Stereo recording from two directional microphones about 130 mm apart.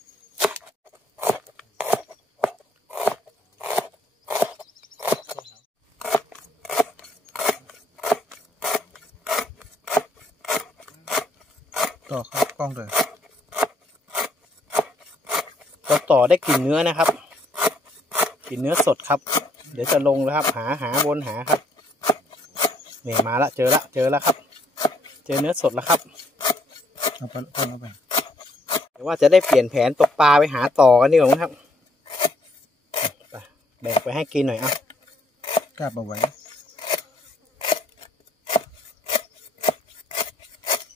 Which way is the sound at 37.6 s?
45° left (ahead or behind).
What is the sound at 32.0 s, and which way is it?
Writing, 35° left (ahead or behind).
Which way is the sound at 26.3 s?
35° left (ahead or behind).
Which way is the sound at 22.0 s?
30° left (ahead or behind).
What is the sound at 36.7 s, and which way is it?
Filing, 35° left (ahead or behind).